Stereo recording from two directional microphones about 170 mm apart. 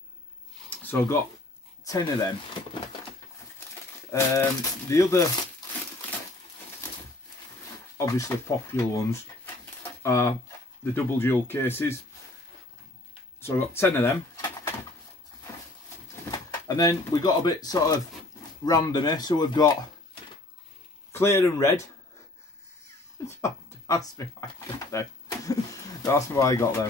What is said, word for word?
So I got ten of them. Um, the other obviously popular ones are the double dual cases. So I got ten of them. And then we got a bit sort of random, so we've got clear and red. Don't ask me why I got them. Don't ask me why I got them.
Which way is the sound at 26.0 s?
15° left (ahead or behind).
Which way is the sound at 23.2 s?
15° left (ahead or behind).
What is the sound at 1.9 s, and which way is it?
Speech, 20° left (ahead or behind).